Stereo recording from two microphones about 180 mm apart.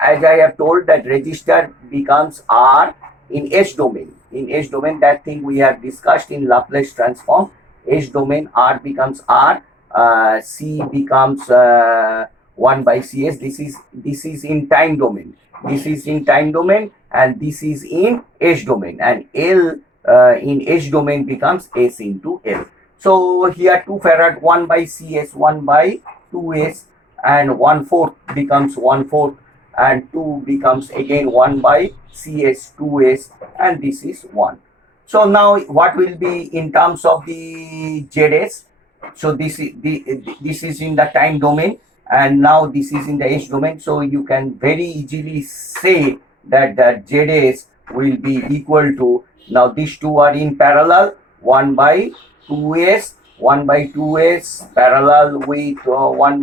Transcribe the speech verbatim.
as I have told, that register becomes R in S domain. In S domain, that thing we have discussed in Laplace transform. S domain, R becomes R, uh, C becomes uh, one by C S. This is this is in time domain. This is in time domain, and this is in S domain. And L uh, in S domain becomes S into L. So here two farad, one by C S, one by two S, and one fourth becomes one fourth, and two becomes again one by C S, two S, and this is one. So now what will be in terms of the Z S? So this is the this is in the time domain, and now this is in the S domain. So you can very easily say that the Z S will be equal to, now these two are in parallel, one by two S, one by two S parallel with uh, one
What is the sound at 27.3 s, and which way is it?
Speech, 15° right (ahead or behind).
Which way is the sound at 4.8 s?
10° right (ahead or behind).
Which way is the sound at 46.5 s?
15° right (ahead or behind).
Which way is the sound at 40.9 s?
20° right (ahead or behind).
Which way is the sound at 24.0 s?
20° right (ahead or behind).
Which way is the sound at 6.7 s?
10° right (ahead or behind).